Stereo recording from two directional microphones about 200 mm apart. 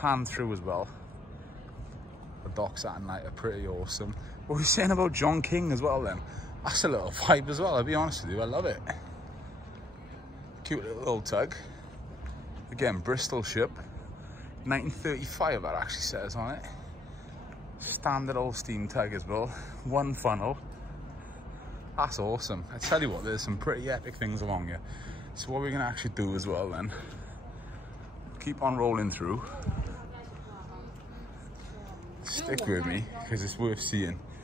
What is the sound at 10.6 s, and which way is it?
Speech, 20° right (ahead or behind).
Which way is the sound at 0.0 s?
10° right (ahead or behind).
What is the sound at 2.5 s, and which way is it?
Speech, 20° right (ahead or behind).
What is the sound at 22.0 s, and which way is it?
Speech, 15° right (ahead or behind).